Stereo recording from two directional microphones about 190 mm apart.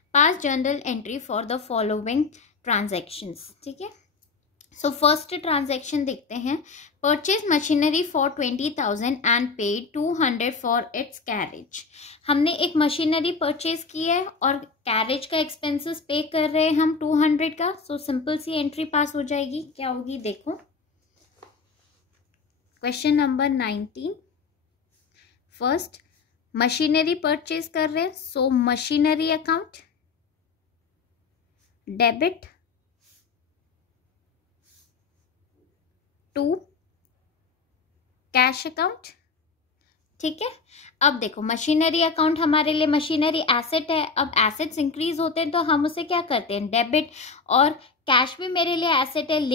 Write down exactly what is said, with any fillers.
Pass journal entry for the following transactions, ठीक है। So first transaction देखते हैं, purchase machinery for twenty thousand and paid two hundred for its carriage. हमने एक machinery purchase की है और कैरेज का एक्सपेंसेस पे कर रहे हैं हम टू हंड्रेड का। सो सिंपल सी एंट्री पास हो जाएगी। क्या होगी देखो, question number nineteen, first machinery purchase कर रहे हैं, सो machinery account debit to cash account, ठीक है। अब देखो मशीनरी अकाउंट हमारे लिए मशीनरी एसेट है। अब एसेट्स इंक्रीज होते हैं तो हम उसे क्या करते हैं, डेबिट, और कैश भी मेरे लिए एसेट है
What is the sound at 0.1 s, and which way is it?
A woman's voice, 40° left (ahead or behind).